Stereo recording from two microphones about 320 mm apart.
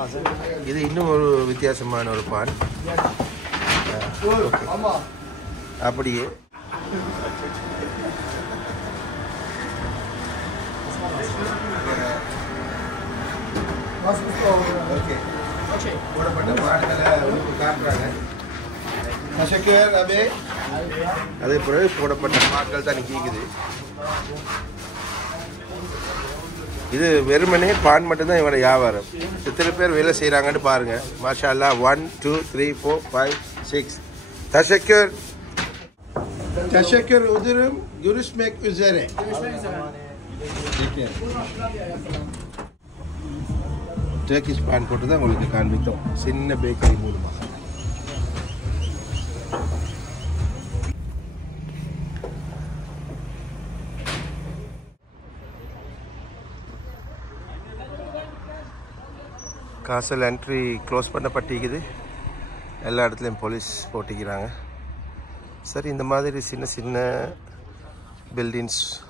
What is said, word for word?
இது இன்னும் ஒரு வித்தியாசமான ஒரு பான். அப்படியே போடப்பட்ட பானத்தில் உப்பு காட்டுறாங்க. அதே பிறகு போடப்பட்ட பாக்கள் தான் நிற்கிது. இது வெறுமனே பான் மட்டும்தான் இவரோட வியாபாரம். எத்தனை பேர் வேலை செய்கிறாங்கன்னு பாருங்க. மாஷா அல்லாஹ். One two three four five six. தஷக்கர் தஷக்கர் உதிரும் குருஸ்மேக் உசரே. டர்க்கிஷ் பான் போட்டு தான் உங்களுக்கு காண்பித்தோம் சின்ன பேக்கரி மூலமாக. Castle entry close பண்ணப்பட்டிருக்குது. எல்லா இடத்துலையும் போலீஸ் போட்டிக்கிறாங்க. சரி, இந்த மாதிரி சின்ன சின்ன பில்டிங்ஸ்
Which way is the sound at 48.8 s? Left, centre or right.
Centre.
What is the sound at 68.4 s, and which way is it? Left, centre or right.
A man's voice, centre.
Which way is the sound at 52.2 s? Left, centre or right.
Centre.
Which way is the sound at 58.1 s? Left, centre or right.
Left.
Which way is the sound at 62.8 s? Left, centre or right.
Centre.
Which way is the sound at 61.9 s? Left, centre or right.
Left.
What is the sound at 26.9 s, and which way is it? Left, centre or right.
A man's voice, centre.